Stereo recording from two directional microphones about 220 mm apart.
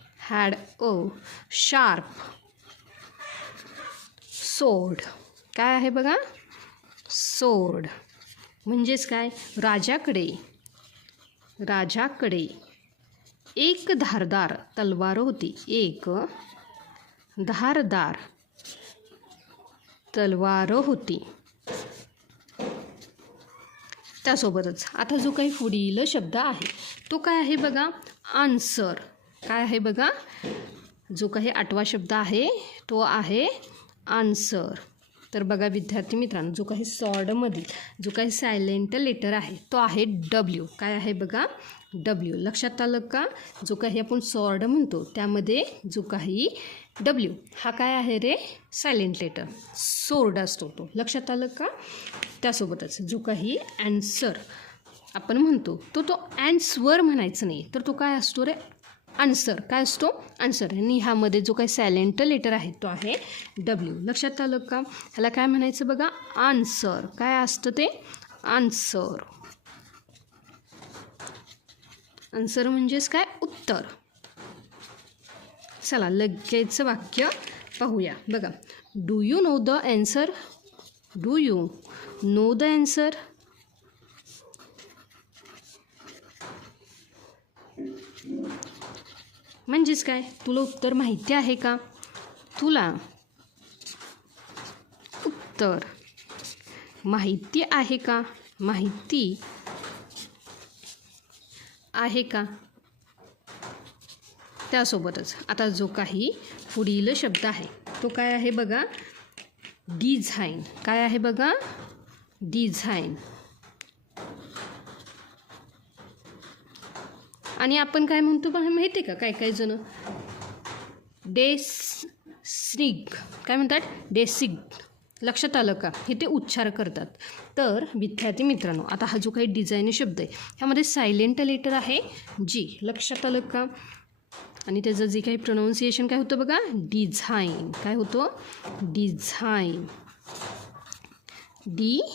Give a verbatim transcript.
had a sharp sword. काय आहे बघा, sword म्हणजेच काय, राजाकडे राजाकडे एक धारदार तलवार होती. एक धारदार तलवार होती. त्यासोबतच आता जो काही पुढील शब्द आहे तो काय आहे बघा, आन्सर. काय आहे बघा, जो काही आठवा शब्द आहे तो आहे आन्सर. तर बघा विद्यार्थी मित्रांनो, जो काही सॉर्डमधील जो काही सायलेंट लेटर आहे तो आहे डब्ल्यू. काय आहे बघा, डब्ल्यू. लक्षात आलं का, जो काही आपण सॉर्ड म्हणतो त्यामध्ये जो काही डब्ल्यू हा काय आहे रे, सायलेंट लेटर, सोर्ड असतो तो. लक्षात आलं का. त्यासोबतच जो काही ॲन्सर आपण म्हणतो तो तो ॲन्सवर म्हणायचं नाही, तर तो काय असतो रे, आन्सर. काय असतो, आन्सर. आणि ह्यामध्ये जो काही सायलेंट लेटर आहे तो आहे डब्ल्यू. लक्षात आलं का. ह्याला काय म्हणायचं बघा, आन्सर. काय असतं ते, आन्सर. आन्सर म्हणजेच काय, उत्तर. चला लगेच वाक्य पाहूया. बघा, do you know the answer, do you know the answer. म्हणजेच काय, तुला उत्तर माहिती आहे का, तुला उत्तर माहिती आहे का, माहिती आहे का. त्यासोबतच आता जो काही पुढील शब्द आहे तो काय आहे बघा, डिझाईन. काय आहे बघा, डिझाईन. आणि आपण काय म्हणतो बघा माहिती आहे का, काय काय जण डेसिग काय म्हणतात, डेसिग. लक्षात आलं का, हे ते उच्चार करतात. तर विद्यार्थी मित्रांनो, आता हा जो काही डिझाईन शब्द आहे ह्यामध्ये सायलेंट लेटर आहे जी. लक्षात आलं का. आणि त्याचं जे काही प्रोनाऊन्सिएशन काय होतं बघा, डिझाईन. काय होतं, डिझाईन. डी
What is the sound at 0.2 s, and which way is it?
A woman's voice, 45° left (ahead or behind).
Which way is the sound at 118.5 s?
35° left (ahead or behind).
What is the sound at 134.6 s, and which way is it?
Speech, 45° left (ahead or behind).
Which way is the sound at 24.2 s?
45° left (ahead or behind).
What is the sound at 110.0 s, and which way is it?
A woman's voice, 40° left (ahead or behind).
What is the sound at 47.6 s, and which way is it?
A woman's voice, 35° left (ahead or behind).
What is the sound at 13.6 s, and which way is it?
A woman's voice, 50° left (ahead or behind).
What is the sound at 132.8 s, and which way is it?
Speech, 30° left (ahead or behind).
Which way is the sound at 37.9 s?
40° left (ahead or behind).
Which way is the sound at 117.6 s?
45° left (ahead or behind).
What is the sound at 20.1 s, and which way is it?
A woman's voice, 45° left (ahead or behind).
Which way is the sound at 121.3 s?
40° left (ahead or behind).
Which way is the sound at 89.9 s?
45° left (ahead or behind).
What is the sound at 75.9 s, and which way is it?
A woman's voice, 45° left (ahead or behind).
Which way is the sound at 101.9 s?
45° left (ahead or behind).